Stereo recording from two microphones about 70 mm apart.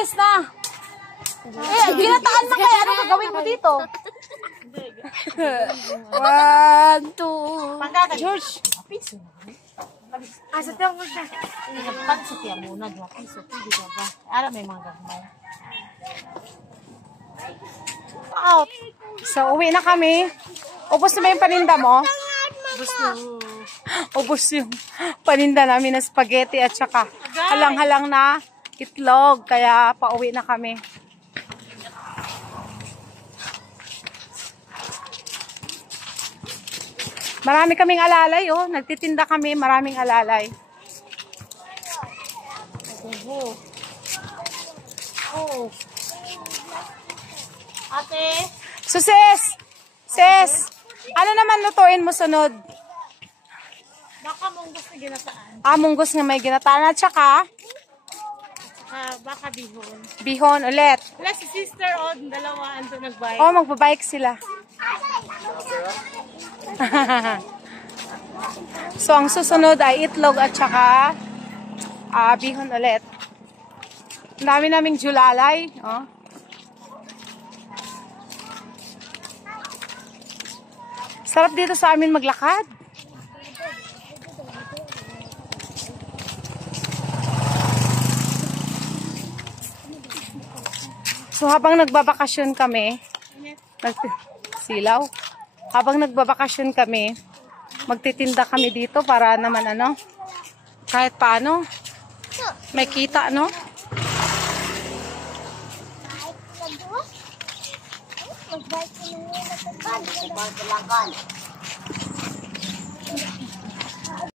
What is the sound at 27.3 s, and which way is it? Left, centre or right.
Speech, centre.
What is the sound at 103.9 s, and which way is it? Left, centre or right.
Vehicle, left.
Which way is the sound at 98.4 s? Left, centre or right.
Centre.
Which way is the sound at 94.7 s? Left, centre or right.
Centre.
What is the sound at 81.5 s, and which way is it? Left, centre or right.
A woman's voice, left.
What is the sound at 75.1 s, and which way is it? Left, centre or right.
Speech, left.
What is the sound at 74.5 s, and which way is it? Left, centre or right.
A woman's voice, left.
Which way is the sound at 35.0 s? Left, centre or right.
Left.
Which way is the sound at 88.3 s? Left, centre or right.
Centre.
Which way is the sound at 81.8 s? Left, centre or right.
Centre.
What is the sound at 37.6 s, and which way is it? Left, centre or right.
Speech, centre.